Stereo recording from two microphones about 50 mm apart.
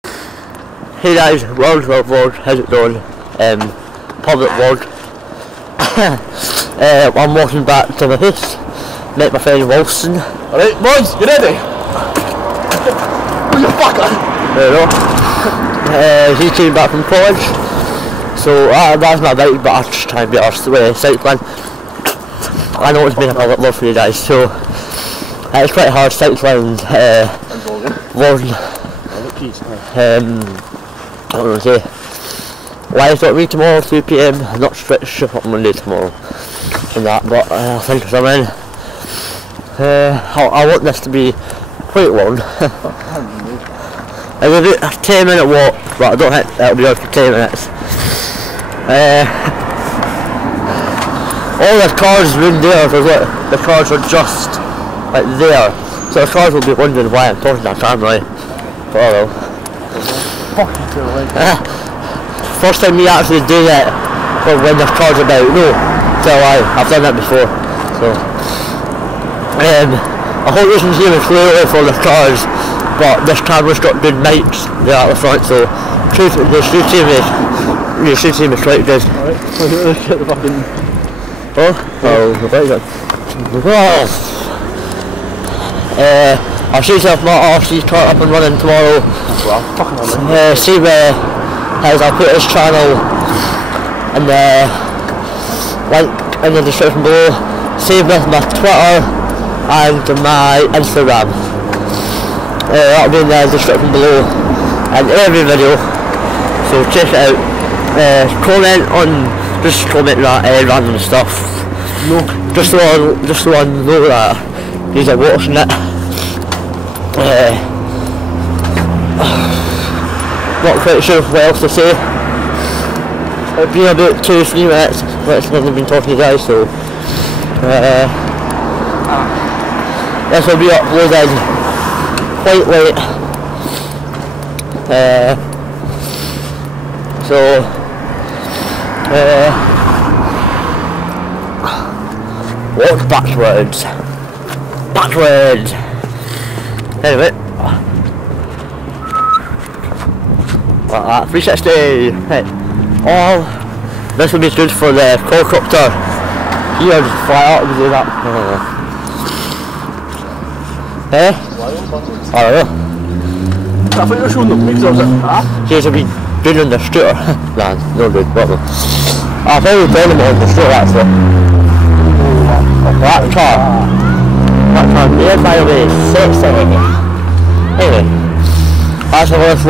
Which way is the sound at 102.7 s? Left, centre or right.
Centre.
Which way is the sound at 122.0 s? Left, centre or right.
Left.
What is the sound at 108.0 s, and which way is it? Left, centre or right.
Speech, centre.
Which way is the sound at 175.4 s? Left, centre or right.
Right.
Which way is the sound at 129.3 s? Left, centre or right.
Left.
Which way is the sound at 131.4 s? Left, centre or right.
Left.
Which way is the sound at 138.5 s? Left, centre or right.
Centre.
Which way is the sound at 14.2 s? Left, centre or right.
Right.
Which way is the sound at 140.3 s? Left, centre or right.
Centre.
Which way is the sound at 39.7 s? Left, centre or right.
Centre.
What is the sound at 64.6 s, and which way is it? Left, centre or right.
Speech, centre.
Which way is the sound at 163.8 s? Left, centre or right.
Centre.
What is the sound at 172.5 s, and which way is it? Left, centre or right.
Music, centre.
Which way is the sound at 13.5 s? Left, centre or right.
Centre.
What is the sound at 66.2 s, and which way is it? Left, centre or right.
Speech, centre.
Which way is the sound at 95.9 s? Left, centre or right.
Centre.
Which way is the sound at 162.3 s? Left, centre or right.
Centre.